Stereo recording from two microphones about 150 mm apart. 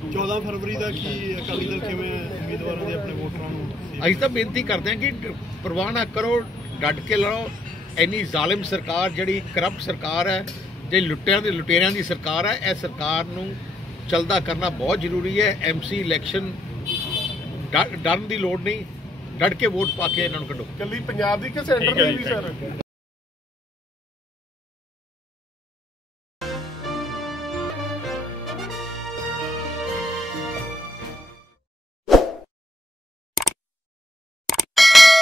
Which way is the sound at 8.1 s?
Centre (ahead or behind).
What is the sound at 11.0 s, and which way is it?
Speech, centre (ahead or behind).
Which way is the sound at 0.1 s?
60° right (ahead or behind).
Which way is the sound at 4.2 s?
Centre (ahead or behind).